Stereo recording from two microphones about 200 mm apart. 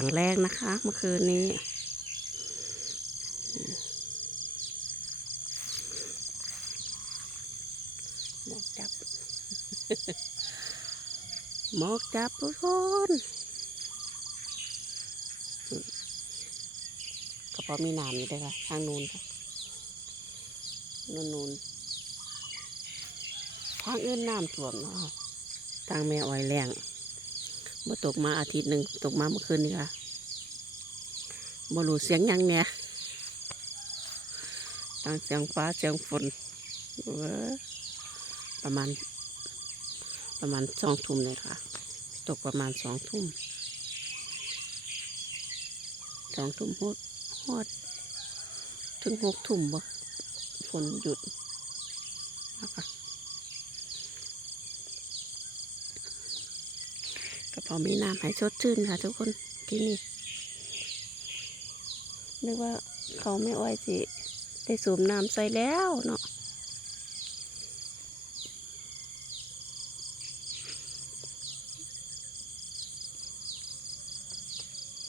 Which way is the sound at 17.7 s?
20° right (ahead or behind).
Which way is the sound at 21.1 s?
20° right (ahead or behind).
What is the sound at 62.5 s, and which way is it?
Speech, 15° left (ahead or behind).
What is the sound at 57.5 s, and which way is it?
Speech, 10° right (ahead or behind).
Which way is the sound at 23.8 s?
5° right (ahead or behind).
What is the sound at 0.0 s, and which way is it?
Speech, 5° right (ahead or behind).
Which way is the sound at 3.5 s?
15° right (ahead or behind).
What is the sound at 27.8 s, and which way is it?
Speech, 30° right (ahead or behind).